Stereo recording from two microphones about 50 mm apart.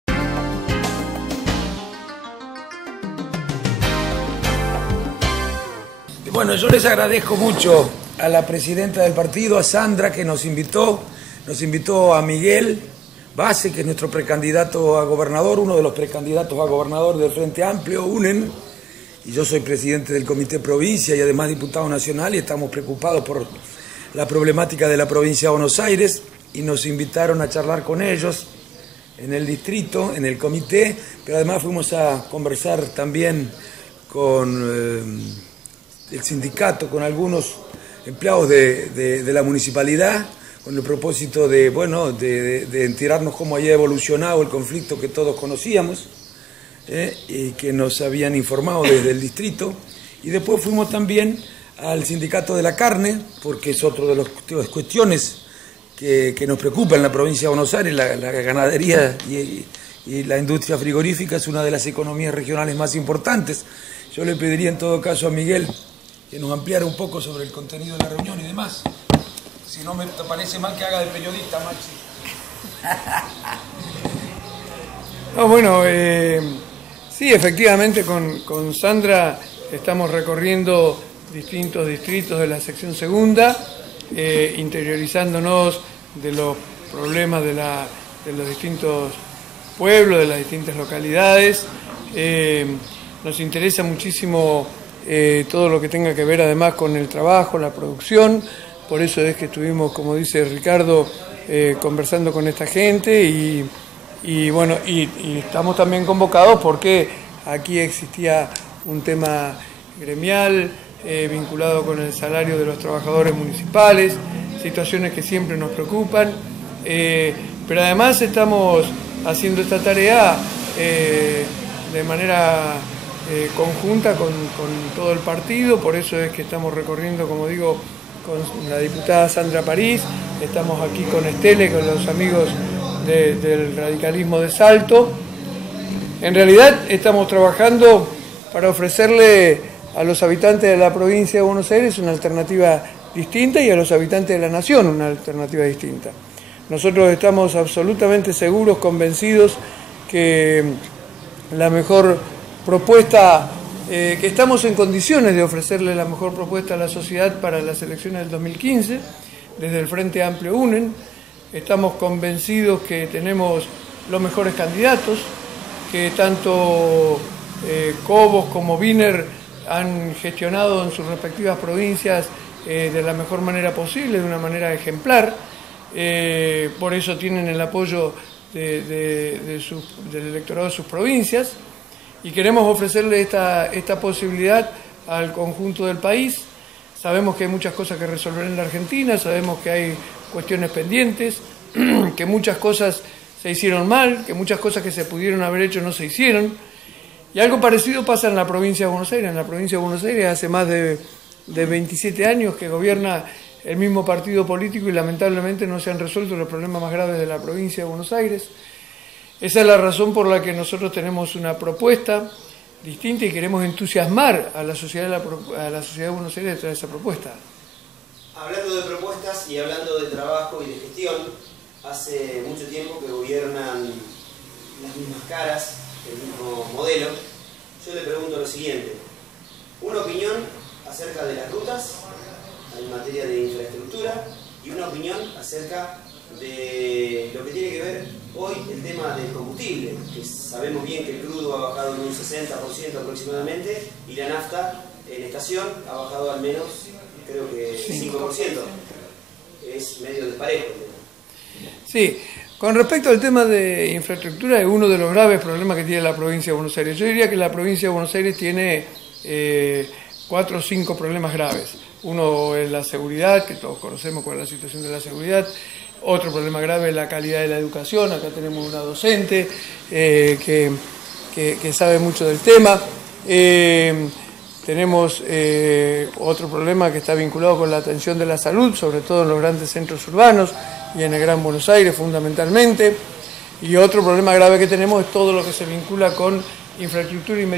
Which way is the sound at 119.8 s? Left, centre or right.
Centre.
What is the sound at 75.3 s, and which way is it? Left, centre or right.
Speech, centre.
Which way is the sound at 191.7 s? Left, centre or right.
Centre.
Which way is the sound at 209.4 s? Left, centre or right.
Centre.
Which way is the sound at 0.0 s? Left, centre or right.
Centre.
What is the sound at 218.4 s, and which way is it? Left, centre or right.
A man's voice, centre.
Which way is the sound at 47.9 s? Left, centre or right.
Centre.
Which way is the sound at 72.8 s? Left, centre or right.
Centre.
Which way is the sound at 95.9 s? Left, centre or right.
Centre.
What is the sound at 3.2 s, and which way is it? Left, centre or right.
Music, centre.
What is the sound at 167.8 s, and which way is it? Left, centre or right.
Speech, centre.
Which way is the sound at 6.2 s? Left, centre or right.
Centre.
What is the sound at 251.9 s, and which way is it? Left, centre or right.
Speech, centre.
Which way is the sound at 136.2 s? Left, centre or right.
Centre.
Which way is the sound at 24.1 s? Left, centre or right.
Centre.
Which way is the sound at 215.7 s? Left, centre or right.
Centre.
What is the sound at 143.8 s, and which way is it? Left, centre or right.
A man's voice, centre.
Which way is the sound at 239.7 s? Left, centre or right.
Centre.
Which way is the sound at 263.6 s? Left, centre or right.
Centre.